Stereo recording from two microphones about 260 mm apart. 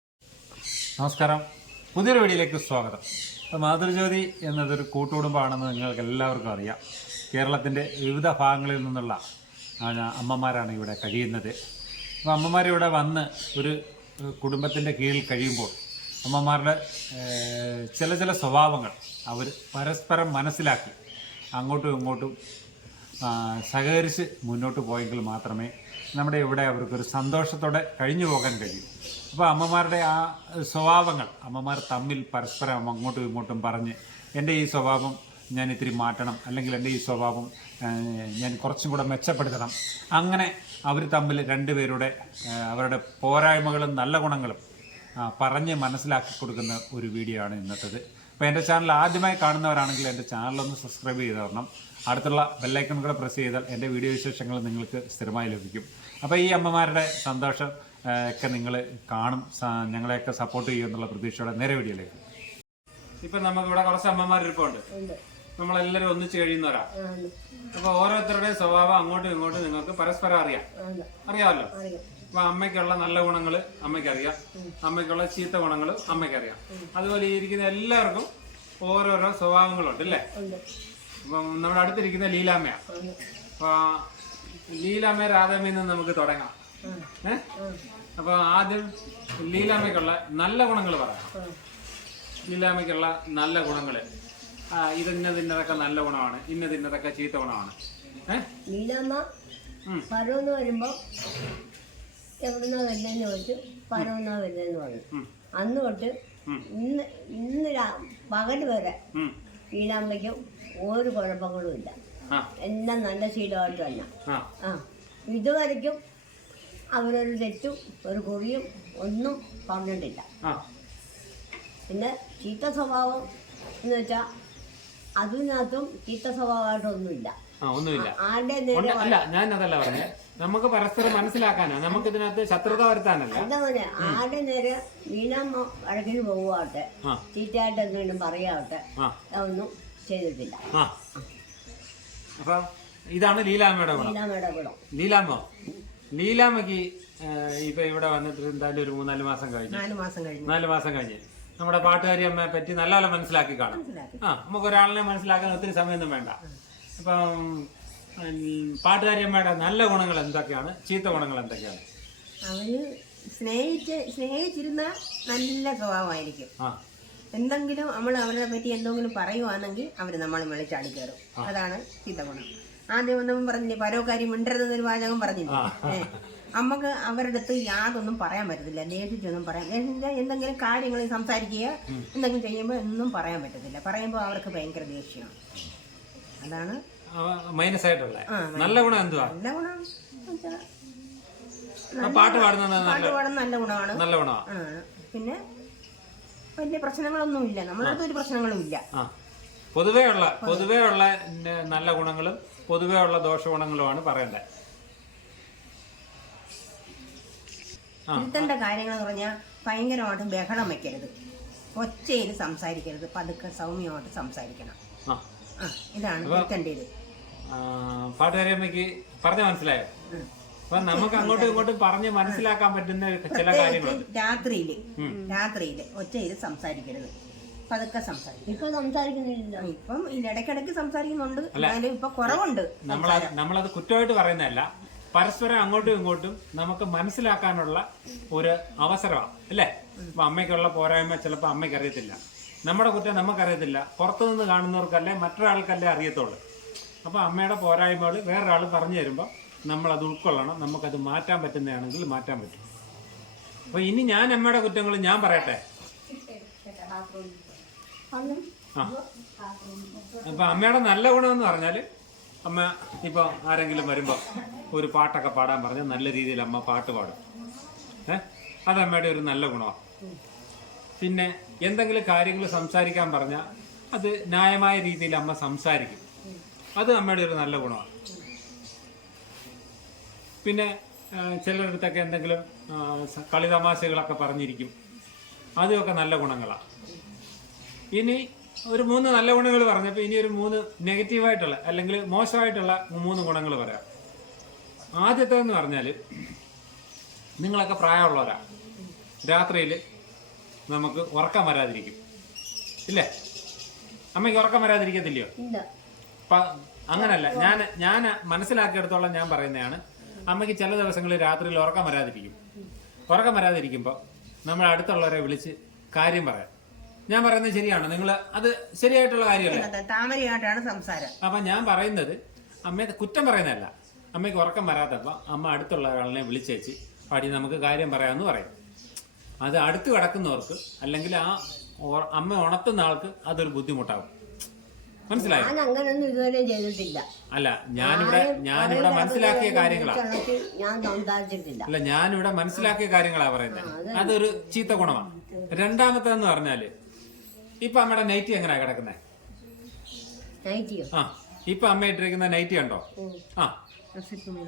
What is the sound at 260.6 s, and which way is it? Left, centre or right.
A man's voice, left.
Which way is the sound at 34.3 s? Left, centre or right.
Right.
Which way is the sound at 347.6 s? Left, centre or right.
Left.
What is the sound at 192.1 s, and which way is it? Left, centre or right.
Speech, left.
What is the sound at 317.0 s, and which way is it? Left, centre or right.
Speech, left.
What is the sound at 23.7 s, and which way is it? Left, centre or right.
A man's voice, centre.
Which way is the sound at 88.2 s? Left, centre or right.
Left.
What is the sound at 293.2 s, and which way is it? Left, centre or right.
A man's voice, left.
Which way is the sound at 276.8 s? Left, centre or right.
Left.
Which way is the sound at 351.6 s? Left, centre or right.
Left.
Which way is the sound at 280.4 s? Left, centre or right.
Left.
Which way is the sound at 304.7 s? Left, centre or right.
Left.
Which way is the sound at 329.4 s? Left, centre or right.
Left.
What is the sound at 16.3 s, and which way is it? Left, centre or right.
A man's voice, centre.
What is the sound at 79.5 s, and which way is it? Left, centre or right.
A man's voice, left.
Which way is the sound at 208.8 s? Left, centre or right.
Centre.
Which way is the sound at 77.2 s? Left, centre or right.
Left.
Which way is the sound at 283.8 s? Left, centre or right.
Left.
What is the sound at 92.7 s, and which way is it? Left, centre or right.
A man's voice, left.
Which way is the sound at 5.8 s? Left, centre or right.
Centre.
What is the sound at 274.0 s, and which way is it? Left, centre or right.
A man's voice, left.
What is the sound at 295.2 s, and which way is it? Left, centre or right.
A man's voice, left.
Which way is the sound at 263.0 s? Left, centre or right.
Left.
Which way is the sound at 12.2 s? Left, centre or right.
Centre.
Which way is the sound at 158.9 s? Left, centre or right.
Left.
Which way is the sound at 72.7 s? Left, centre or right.
Left.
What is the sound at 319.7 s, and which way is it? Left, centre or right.
A woman's voice, centre.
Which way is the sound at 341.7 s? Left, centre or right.
Left.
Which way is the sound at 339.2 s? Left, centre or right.
Left.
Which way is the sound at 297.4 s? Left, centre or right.
Left.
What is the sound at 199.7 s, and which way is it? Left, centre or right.
Speech, left.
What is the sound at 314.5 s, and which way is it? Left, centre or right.
Speech, left.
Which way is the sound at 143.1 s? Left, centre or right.
Left.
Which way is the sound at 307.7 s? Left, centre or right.
Left.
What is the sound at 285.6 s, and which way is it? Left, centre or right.
A man's voice, left.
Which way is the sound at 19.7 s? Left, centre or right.
Centre.